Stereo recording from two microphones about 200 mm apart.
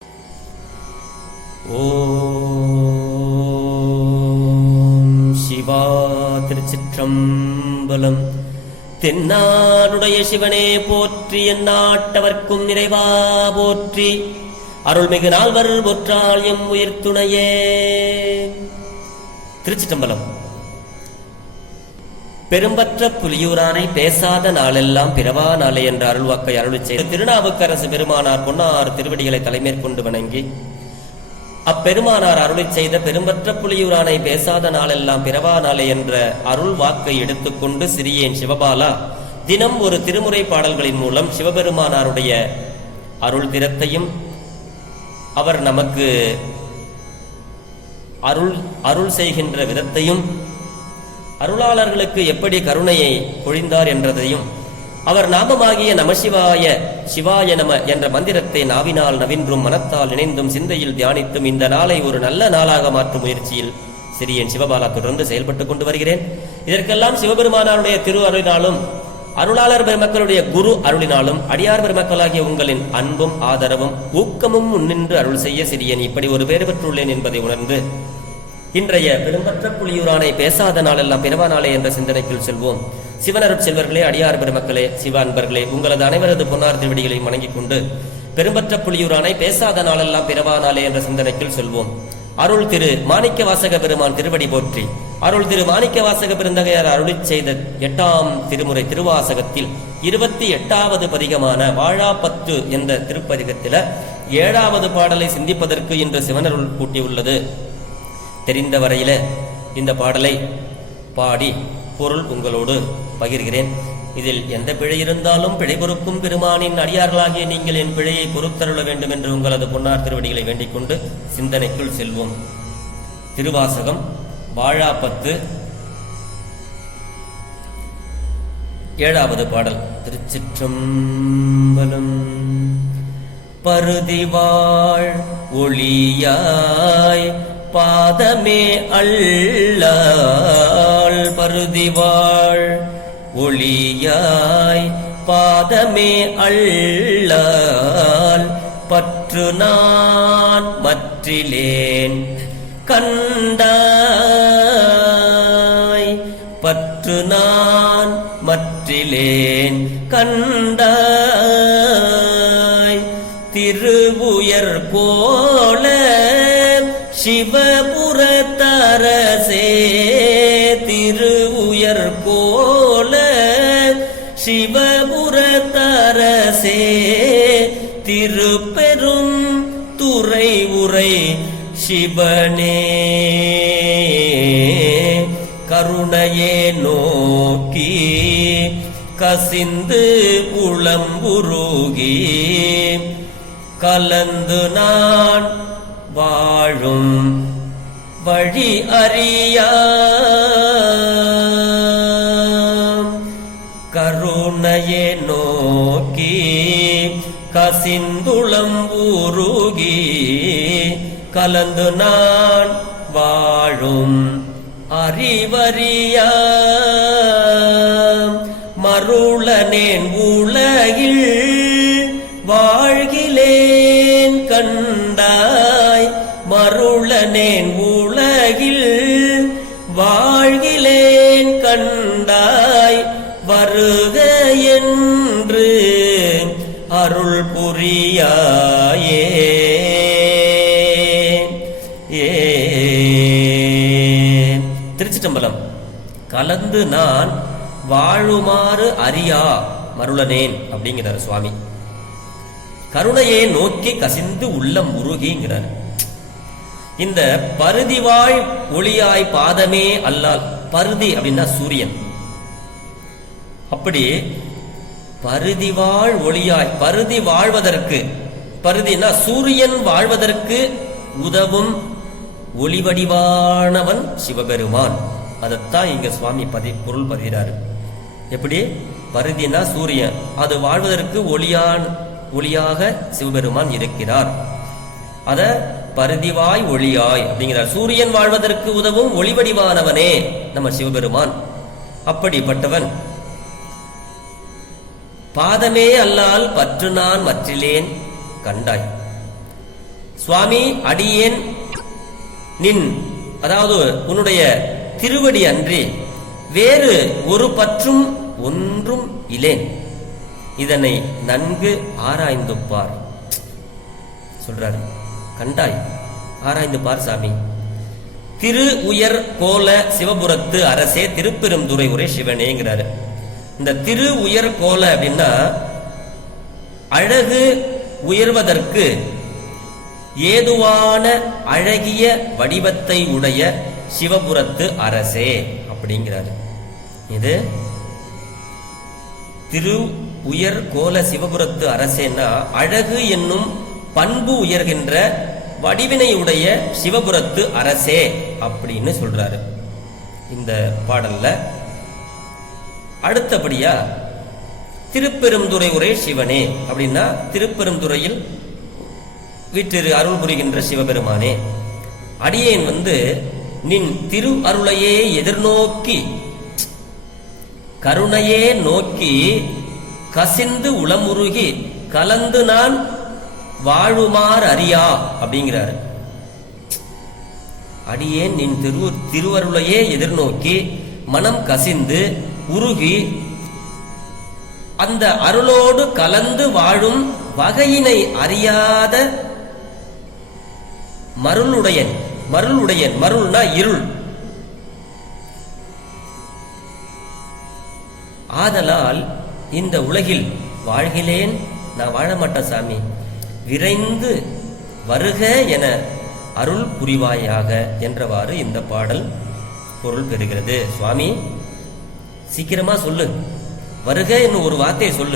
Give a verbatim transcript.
ஓம் சிவா திருச்சிற்றம்பலம். தென்னாடுடைய சிவனே போற்றி, எந்நாட்டவர்க்கும் நிறைவா போற்றி, அருள்மிகு நால்வர் போற்றால் எம் உயிர் துணையே. திருச்சிற்றம்பலம். பெரும்பற்ற புலியூரானை பேசாத நாளெல்லாம் பிறவா நாளை என்ற அருள்வாக்கை அருள் செய்த திருநாவுக்கரசு பெருமானார் பொன்னார் திருவடிகளை தலைமேற்கொண்டு வணங்கி, அப்பெருமானார் அருளை செய்த பெரும்பற்ற புலியூரானை பேசாத நாளெல்லாம் பிறவா நாளை என்ற அருள் வாக்கை எடுத்துக்கொண்டு சிறியேன் சிவபாலா தினம் ஒரு திருமுறை பாடல்களின் மூலம் சிவபெருமானாருடைய அருள் திறத்தையும் அவர் நமக்கு அருள் அருள் செய்கின்ற விதத்தையும், அருளாளர்களுக்கு எப்படி கருணையை பொழிந்தார் என்றதையும், அவர் நாமமாகிய நமசிவாய சிவாய நம என்ற மந்திரத்தை நாவினால் நவின்றும் மனத்தால் இணைந்தும் சிந்தையில் தியானித்தும் இந்த நாளை ஒரு நல்ல நாளாக மாற்றும் முயற்சியில் சிறியன் சிவபாலா தொடர்ந்து செயல்பட்டுக் கொண்டு வருகிறேன். இதற்கெல்லாம் சிவபெருமானாருடைய திரு அருளினாலும் அருளாளர் பெருமக்களுடைய குரு அருளினாலும் அடியார் பெருமக்களாகிய உங்களின் அன்பும் ஆதரவும் ஊக்கமும் முன்னின்று அருள் செய்ய சிறியன் இப்படி ஒரு பேறு பெற்றுள்ளேன் என்பதை உணர்ந்து இன்றைய பெரும்பற்ற புலியூரானை பேசாத நாளெல்லாம் பிறவா நாளே என்ற சிந்தனைக்குள் செல்வோம். சிவனருட் செல்வர்களே, அடியார் பெருமக்களே, சிவ அன்பர்களே, உங்களது அனைவரது பொன்னார் திருவடிகளை வணங்கிக் கொண்டு பெரும்பற்ற புலியூரானை பேசாத நாளெல்லாம் பிறவா நாளே என்ற சிந்தனைக்குள் செல்வோம். அருள் திரு மாணிக்க வாசக பெருமான் திருவடி போற்றி. அருள் திரு மாணிக்க வாசக பெருந்தகையார் அருளி செய்த எட்டாம் திருமுறை திருவாசகத்தில் இருபத்தி எட்டாவது பதிகமான வாழாப்பத்து என்ற திருப்பதிகத்தில ஏழாவது பாடலை சிந்திப்பதற்கு இன்று சிவனருள் கூட்டியுள்ளது. தெரிந்த வரையில இந்த பாடலை பாடி பொருள் உங்களோடு பகிர்கிறேன். இதில் எந்த பிழை இருந்தாலும் பிழை பொறுக்கும் பெருமானின் அடியார்களாகிய நீங்கள் என் பிழையை பொறுத்தருள வேண்டும் என்று உங்களது பொன்னார் திருவடிகளை வேண்டிக் கொண்டு சிந்தனைக்குள் செல்வோம். திருவாசகம் வாழாப்பத்து ஏழாவது பாடல். திருச்சிற்றம்பலம். பருதிவாழ் ஒளியாய் பாதமே அல்லால், பருதிவாழ் ஒளியாய் பாதமே அல்லால், பற்று நான் மற்றிலேன் கண்டாய், பற்று நான் மற்றிலேன் கண்டாய், திருவுயர் போல சிவபுரத்தரசே, திருவுயர் போல சிவபுரத்தரசே, திருப்பெரும் துறை உரை சிவனே, கருணையே நோக்கி கசிந்து புலம்புருகி கலந்து நான் வாழும் வழி அறியாம், கருணையே நோக்கி கசிந்துளம் உருகி கலந்து நான் வாழும் அறிவறியா மருளனேன் உலகில் வாழ்கிலேன் கண்டாய் மருளனேன் உலகில் வாழ்கிலேன் கண்டாய் வருக என்று அருள் புரியாயே ஏ திருச்சிற்றம்பலம். கலந்து நான் வாழுமாறு அறியா மருளனேன் அப்படிங்கிறார் சுவாமி. கருணையை நோக்கி கசிந்து உள்ளம் உருகிங்கிறார். இந்த பருதிவாய் ஒளியாய் பாதமே அல்லால், பருதி அப்படின்னா சூரியன். அப்படி பருதிவாழ் ஒளியாய், பருதி வாழ்வதற்கு, பருதினா சூரியன் வாழ்வதற்கு உதவும் ஒளிவடிவானவன் சிவபெருமான். அதைத்தான் இங்க சுவாமி பதி பொருள் பதிகிறாரு. எப்படி பருதினா சூரியன், அது வாழ்வதற்கு ஒளியான் ஒளியாக சிவபெருமான் இருக்கிறார். அத பருதிவாய் ஒளியாய் அப்படிங்கிறார். சூரியன் வாழ்வதற்கு உதவும் ஒளிவடிவானவனே நம்ம சிவபெருமான். அப்படிப்பட்டவன் பாதமே அல்லால் பற்று நான் மற்றிலேன் கண்டாய். சுவாமி அடியேன் நின், அதாவது உன்னுடைய திருவடி அன்றி வேறு ஒரு பற்றும் ஒன்றும் இலேன். இதனை நன்கு ஆராய்ந்து பார் சொல்றாரு. கண்டாய், ஆராய்ந்து பார் சாமி. திரு உயர் கோல சிவபுரத்து அரசே திருப்பெருந்துறை உரை சிவனேங்கிறாரு. இந்த திரு உயர் கோல அப்படின்னா அழகு உயர்வதற்கு ஏதுவான அழகிய வடிவத்தை உடைய சிவபுரத்து அரசே அப்படிங்கிறாரு. இது திரு உயர் கோல சிவபுரத்து அரசேன்னா அழகு என்னும் பண்பு உயர்கின்ற வடிவினையுடைய சிவபுரத்து அரசே அப்படின்னு சொல்றாரு இந்த பாடல்ல. அடுத்தபடியா திருப்பெருந்துறை உரை சிவனே அப்படின்னா திருப்பெருந்துறையில் வீட்டிற்கு அருள் புரிகின்ற சிவபெருமானே. அடியேன் வந்து நின் திரு அருளையே எதிர்நோக்கி கருணையே நோக்கி கசிந்து உளமுருகி கலந்து நான் வாழுமாறு அறியா அப்படிங்கிறாரு. அடியேன் நின் திரு திருவருளையே எதிர்நோக்கி மனம் கசிந்து உருகி அந்த அருளோடு கலந்து வாழும் வகையினை அறியாத மருளுடையன். மருளுடையன், மருள்னா இருள். ஆதலால் இந்த உலகில் வாழ்கிலேன், நான் வாழ மாட்டேன் சாமி, விரைந்து வருக என அருள் புரிவாயாக என்றவாறு இந்த பாடல் பொருள் பெறுகிறது. சுவாமி சீக்கிரமா சொல்லு, வருக என்னும் ஒரு வார்த்தையை சொல்லு.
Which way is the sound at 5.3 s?
40° left (ahead or behind).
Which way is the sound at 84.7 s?
40° left (ahead or behind).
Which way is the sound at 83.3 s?
40° left (ahead or behind).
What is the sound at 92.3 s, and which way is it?
A man's voice, 40° left (ahead or behind).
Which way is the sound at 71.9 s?
40° left (ahead or behind).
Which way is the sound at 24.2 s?
40° left (ahead or behind).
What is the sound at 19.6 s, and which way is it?
Mantra, 40° left (ahead or behind).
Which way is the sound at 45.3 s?
40° left (ahead or behind).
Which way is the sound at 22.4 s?
40° left (ahead or behind).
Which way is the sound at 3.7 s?
40° left (ahead or behind).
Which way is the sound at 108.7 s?
45° left (ahead or behind).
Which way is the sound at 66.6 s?
40° left (ahead or behind).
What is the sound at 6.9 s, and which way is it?
Mantra, 40° left (ahead or behind).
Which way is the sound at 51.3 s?
40° left (ahead or behind).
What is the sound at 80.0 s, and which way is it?
A man's voice, 45° left (ahead or behind).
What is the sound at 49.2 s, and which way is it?
A man's voice, 40° left (ahead or behind).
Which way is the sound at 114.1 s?
40° left (ahead or behind).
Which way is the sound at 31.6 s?
40° left (ahead or behind).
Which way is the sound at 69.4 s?
40° left (ahead or behind).